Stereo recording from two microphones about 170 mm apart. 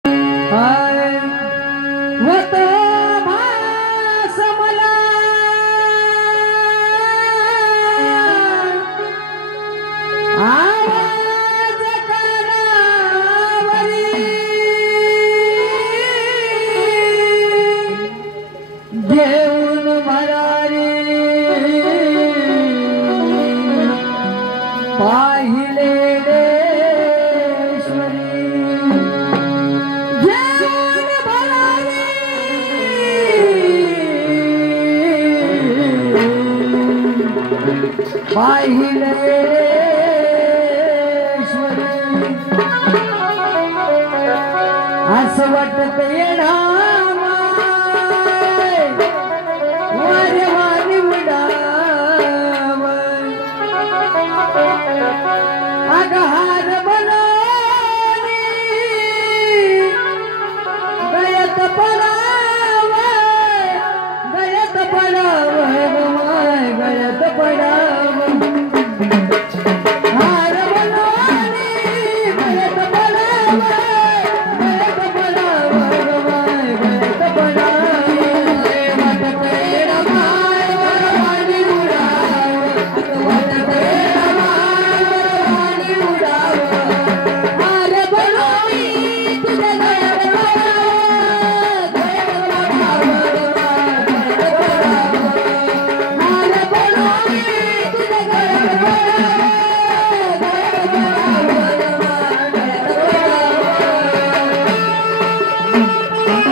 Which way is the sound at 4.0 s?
60° right (ahead or behind).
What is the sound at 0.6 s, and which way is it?
Music, 65° right (ahead or behind).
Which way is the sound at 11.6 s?
65° right (ahead or behind).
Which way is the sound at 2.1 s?
60° right (ahead or behind).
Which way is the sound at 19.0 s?
65° right (ahead or behind).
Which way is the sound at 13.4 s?
65° right (ahead or behind).